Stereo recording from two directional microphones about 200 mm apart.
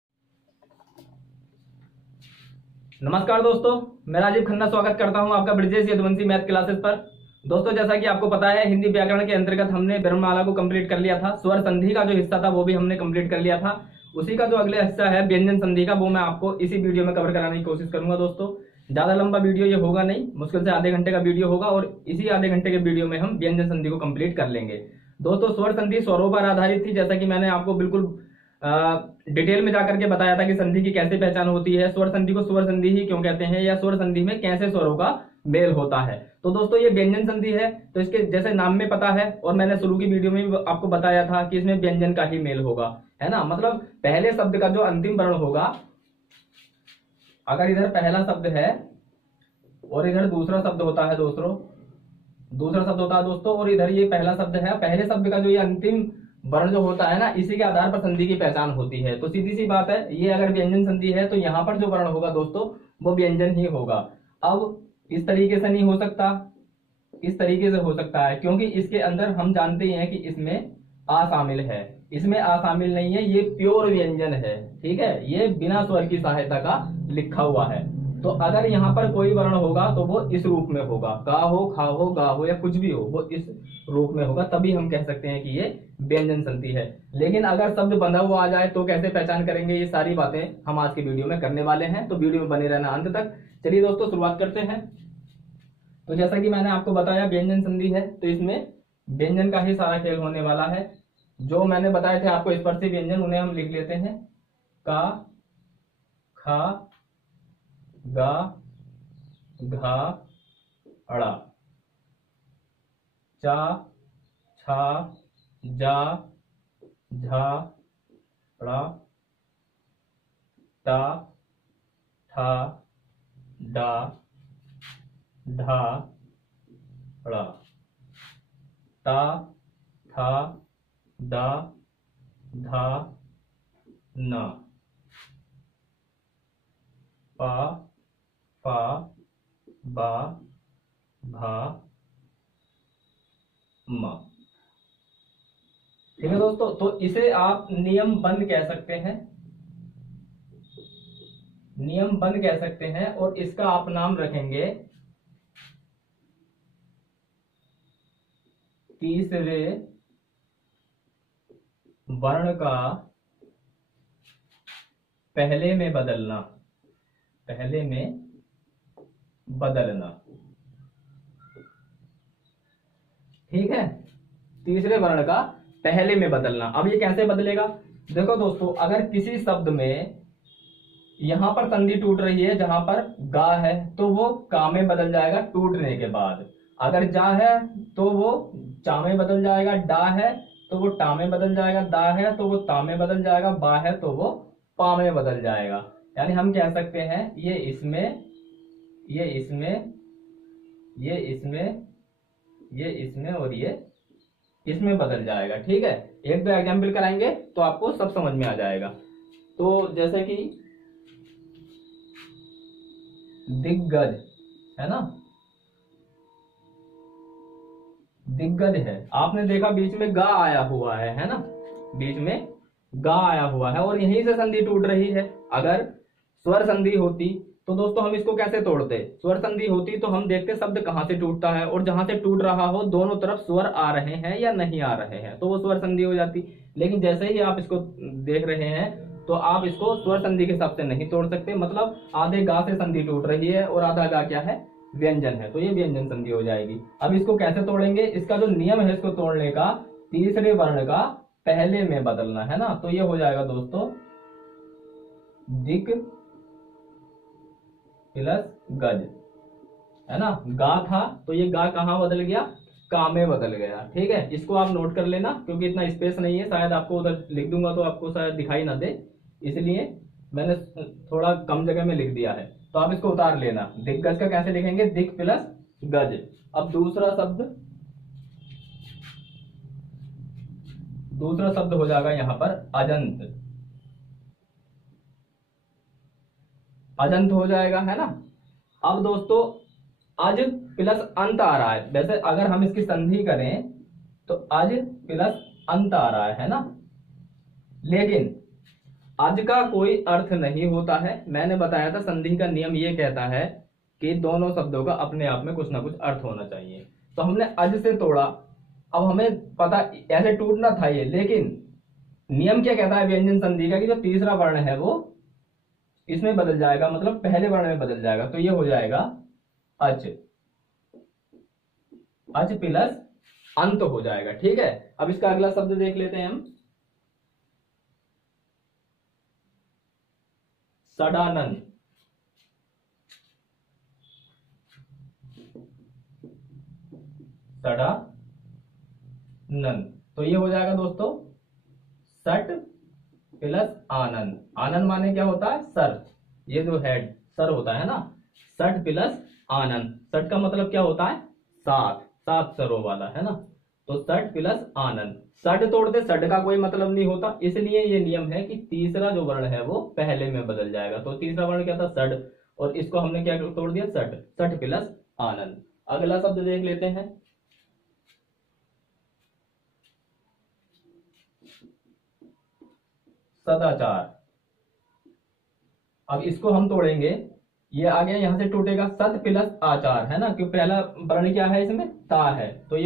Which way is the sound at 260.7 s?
5° left (ahead or behind).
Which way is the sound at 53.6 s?
15° left (ahead or behind).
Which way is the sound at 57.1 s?
15° left (ahead or behind).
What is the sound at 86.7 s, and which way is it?
A man's voice, 10° left (ahead or behind).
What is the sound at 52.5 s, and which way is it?
A man's voice, centre (ahead or behind).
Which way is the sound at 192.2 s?
15° left (ahead or behind).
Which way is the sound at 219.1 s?
10° left (ahead or behind).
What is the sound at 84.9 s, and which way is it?
A man's voice, 10° left (ahead or behind).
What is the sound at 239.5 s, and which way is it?
A man's voice, centre (ahead or behind).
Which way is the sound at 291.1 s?
5° left (ahead or behind).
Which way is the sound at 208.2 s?
5° left (ahead or behind).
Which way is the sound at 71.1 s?
15° left (ahead or behind).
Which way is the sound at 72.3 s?
15° left (ahead or behind).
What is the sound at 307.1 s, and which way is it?
Speech, 10° left (ahead or behind).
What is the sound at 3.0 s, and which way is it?
A man's voice, centre (ahead or behind).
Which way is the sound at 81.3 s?
15° left (ahead or behind).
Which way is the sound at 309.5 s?
5° left (ahead or behind).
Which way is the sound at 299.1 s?
10° left (ahead or behind).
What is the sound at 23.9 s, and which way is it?
Speech, 5° left (ahead or behind).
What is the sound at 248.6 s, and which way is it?
A man's voice, 10° left (ahead or behind).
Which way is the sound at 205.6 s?
20° left (ahead or behind).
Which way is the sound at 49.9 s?
15° left (ahead or behind).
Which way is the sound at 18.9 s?
Centre (ahead or behind).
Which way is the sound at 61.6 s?
15° left (ahead or behind).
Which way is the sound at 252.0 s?
15° left (ahead or behind).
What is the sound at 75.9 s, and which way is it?
A man's voice, 15° left (ahead or behind).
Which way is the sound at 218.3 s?
10° right (ahead or behind).